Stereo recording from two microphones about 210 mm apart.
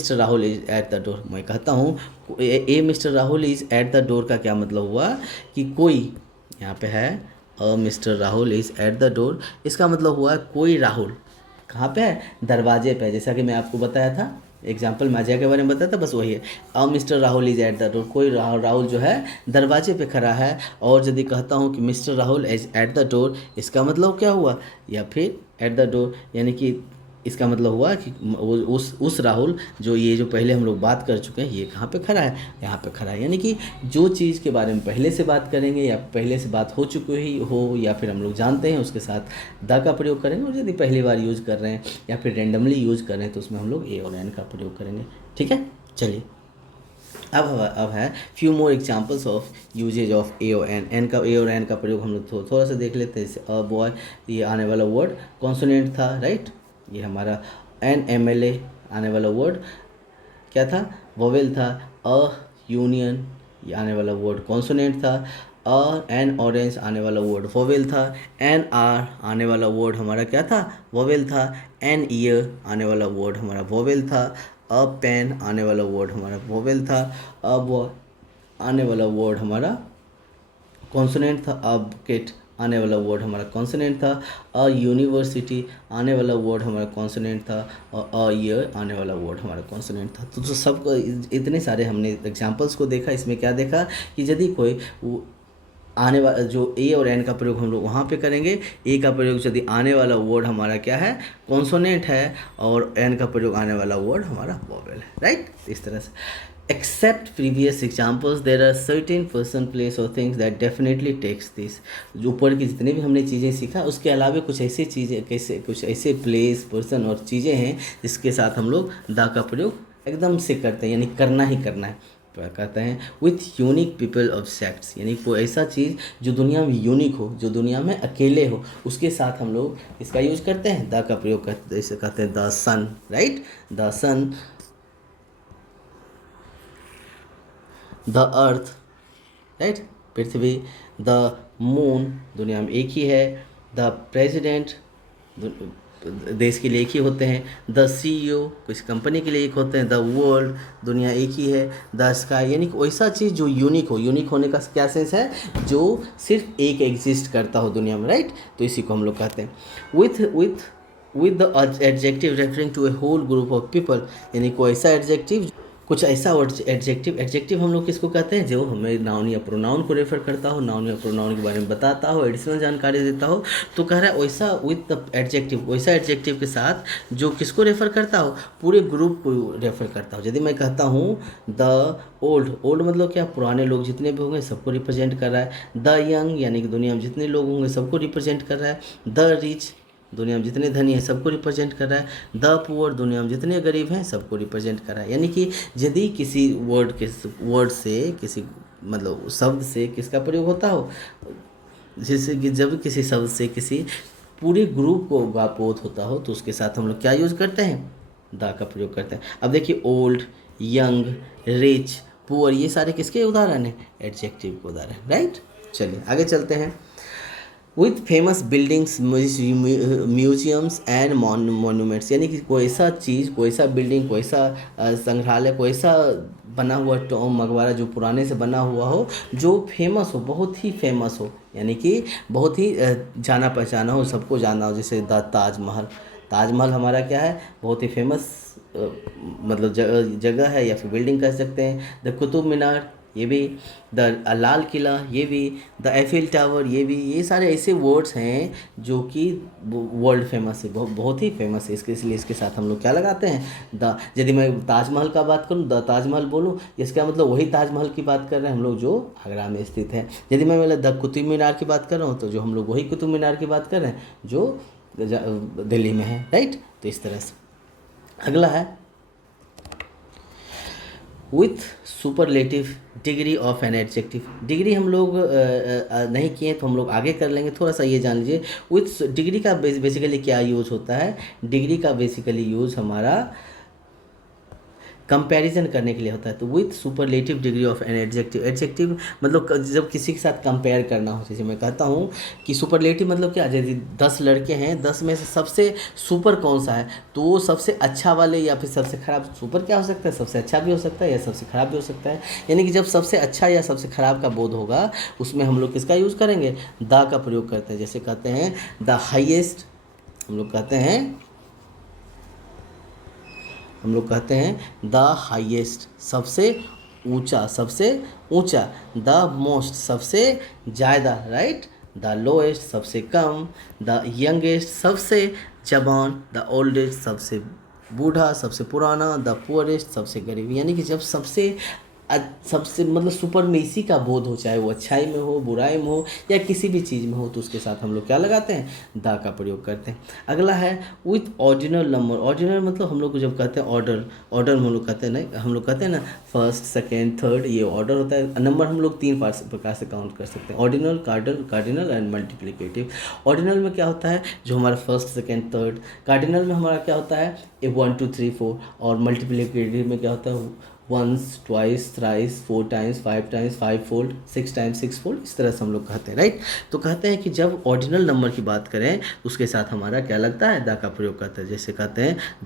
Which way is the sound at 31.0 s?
25° right (ahead or behind).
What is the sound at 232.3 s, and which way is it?
Speech, 40° right (ahead or behind).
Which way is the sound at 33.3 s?
25° right (ahead or behind).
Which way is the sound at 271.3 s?
25° right (ahead or behind).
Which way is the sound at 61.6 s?
25° right (ahead or behind).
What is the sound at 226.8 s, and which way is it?
Speech, 45° right (ahead or behind).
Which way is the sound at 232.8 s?
30° right (ahead or behind).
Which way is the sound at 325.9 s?
65° right (ahead or behind).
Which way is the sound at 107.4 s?
25° right (ahead or behind).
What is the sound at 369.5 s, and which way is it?
Speech, 45° right (ahead or behind).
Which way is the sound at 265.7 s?
25° right (ahead or behind).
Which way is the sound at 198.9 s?
30° right (ahead or behind).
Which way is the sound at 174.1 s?
25° right (ahead or behind).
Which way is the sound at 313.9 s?
30° right (ahead or behind).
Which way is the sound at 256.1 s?
30° right (ahead or behind).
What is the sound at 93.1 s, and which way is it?
Speech, 30° right (ahead or behind).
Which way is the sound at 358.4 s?
40° right (ahead or behind).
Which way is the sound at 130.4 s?
25° right (ahead or behind).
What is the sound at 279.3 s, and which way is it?
Speech, 20° right (ahead or behind).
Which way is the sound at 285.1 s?
25° right (ahead or behind).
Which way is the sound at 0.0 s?
30° right (ahead or behind).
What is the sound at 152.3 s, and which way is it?
Speech, 30° right (ahead or behind).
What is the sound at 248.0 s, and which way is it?
Speech, 30° right (ahead or behind).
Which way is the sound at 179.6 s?
25° right (ahead or behind).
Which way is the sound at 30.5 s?
45° right (ahead or behind).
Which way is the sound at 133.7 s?
30° right (ahead or behind).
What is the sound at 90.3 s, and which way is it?
Speech, 30° right (ahead or behind).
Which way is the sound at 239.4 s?
25° right (ahead or behind).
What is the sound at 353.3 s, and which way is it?
Speech, 30° right (ahead or behind).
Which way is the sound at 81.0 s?
30° right (ahead or behind).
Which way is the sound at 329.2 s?
25° right (ahead or behind).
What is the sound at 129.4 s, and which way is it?
Speech, 50° right (ahead or behind).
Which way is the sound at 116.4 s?
30° right (ahead or behind).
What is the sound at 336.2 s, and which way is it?
Speech, 25° right (ahead or behind).